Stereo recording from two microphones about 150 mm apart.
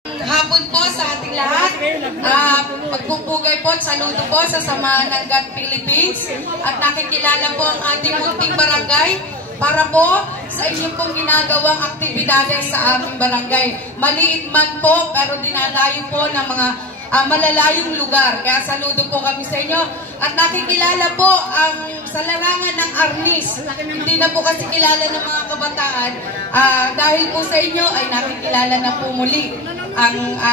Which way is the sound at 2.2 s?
10° left (ahead or behind).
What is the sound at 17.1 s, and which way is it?
A man's voice, 10° left (ahead or behind).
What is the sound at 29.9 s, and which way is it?
A man's voice, 10° left (ahead or behind).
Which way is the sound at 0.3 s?
5° left (ahead or behind).